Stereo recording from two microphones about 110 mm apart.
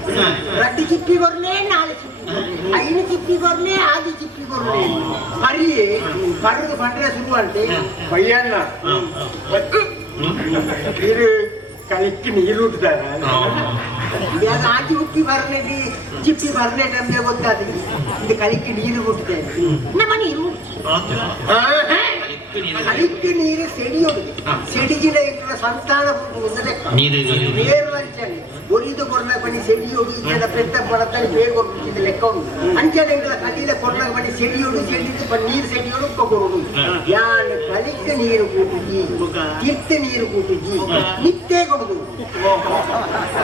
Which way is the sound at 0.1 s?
20° right (ahead or behind).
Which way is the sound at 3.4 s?
20° right (ahead or behind).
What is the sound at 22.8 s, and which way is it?
Speech, 20° right (ahead or behind).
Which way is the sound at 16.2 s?
20° right (ahead or behind).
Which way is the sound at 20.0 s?
20° right (ahead or behind).